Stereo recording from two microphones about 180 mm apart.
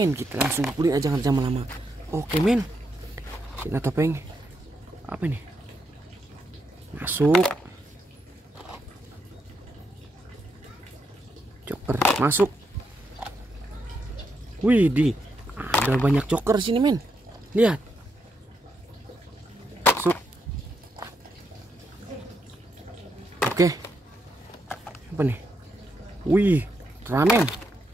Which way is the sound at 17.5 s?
5° right (ahead or behind).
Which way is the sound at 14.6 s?
10° right (ahead or behind).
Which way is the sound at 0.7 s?
20° right (ahead or behind).